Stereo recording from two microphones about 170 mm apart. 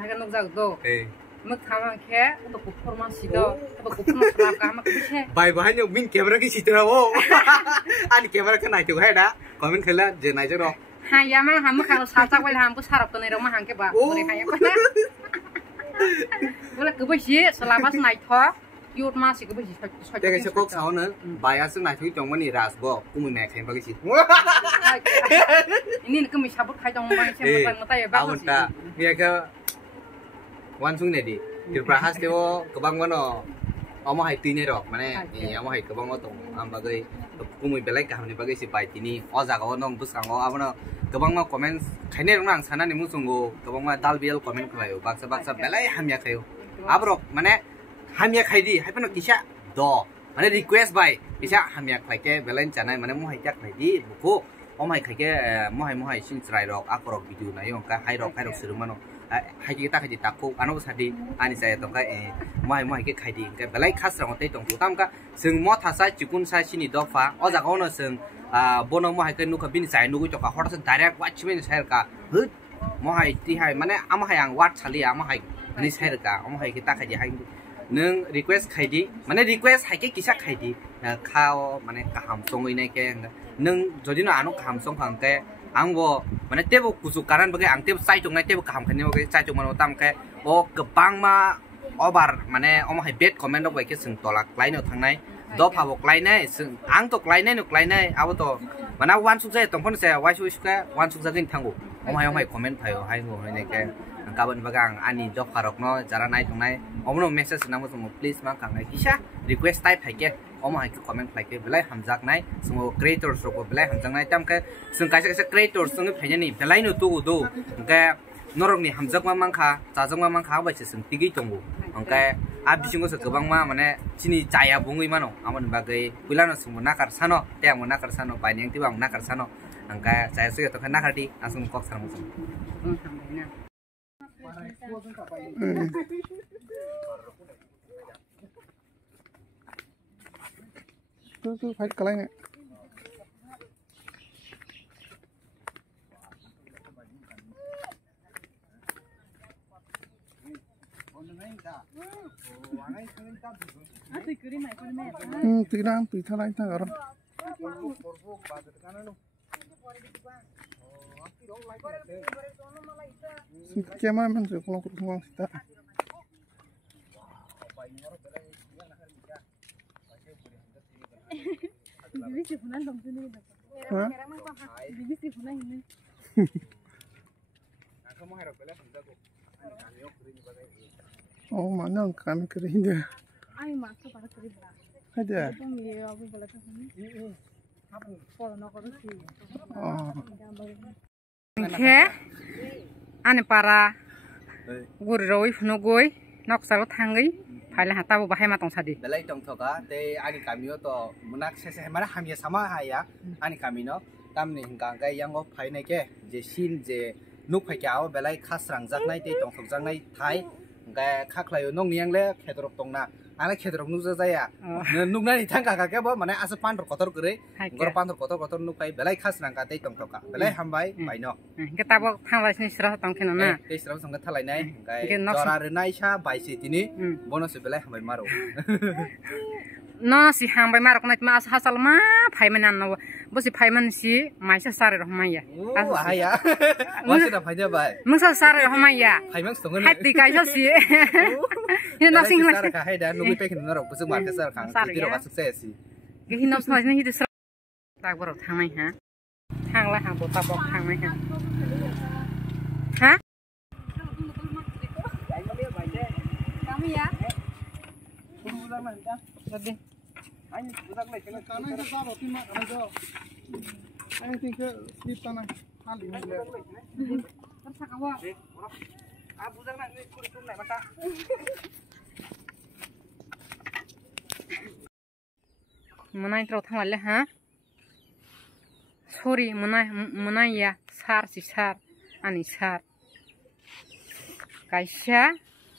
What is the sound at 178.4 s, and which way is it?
Speech, 55° right (ahead or behind).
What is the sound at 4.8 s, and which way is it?
Speech, 15° right (ahead or behind).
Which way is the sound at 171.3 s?
Centre (ahead or behind).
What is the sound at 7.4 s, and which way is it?
Speech, 20° right (ahead or behind).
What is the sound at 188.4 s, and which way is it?
Speech, 20° left (ahead or behind).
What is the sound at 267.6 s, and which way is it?
Speech, 15° left (ahead or behind).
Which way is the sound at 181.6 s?
15° right (ahead or behind).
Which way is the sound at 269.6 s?
5° right (ahead or behind).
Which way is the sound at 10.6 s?
10° left (ahead or behind).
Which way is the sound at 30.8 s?
5° right (ahead or behind).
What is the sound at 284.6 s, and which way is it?
A woman's voice, 10° right (ahead or behind).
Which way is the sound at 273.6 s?
Centre (ahead or behind).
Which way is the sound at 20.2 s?
15° right (ahead or behind).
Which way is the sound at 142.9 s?
15° left (ahead or behind).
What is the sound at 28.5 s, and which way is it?
Speech, 10° right (ahead or behind).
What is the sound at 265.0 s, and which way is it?
Speech, 40° left (ahead or behind).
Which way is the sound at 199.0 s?
Centre (ahead or behind).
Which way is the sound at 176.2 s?
25° right (ahead or behind).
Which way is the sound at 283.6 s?
Centre (ahead or behind).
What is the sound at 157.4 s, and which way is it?
Speech, 5° right (ahead or behind).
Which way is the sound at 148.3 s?
10° left (ahead or behind).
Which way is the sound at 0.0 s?
10° left (ahead or behind).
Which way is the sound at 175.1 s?
15° right (ahead or behind).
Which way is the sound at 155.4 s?
20° right (ahead or behind).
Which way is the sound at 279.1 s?
10° right (ahead or behind).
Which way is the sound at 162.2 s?
10° left (ahead or behind).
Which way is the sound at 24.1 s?
30° right (ahead or behind).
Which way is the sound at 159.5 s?
Centre (ahead or behind).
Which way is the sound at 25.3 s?
25° right (ahead or behind).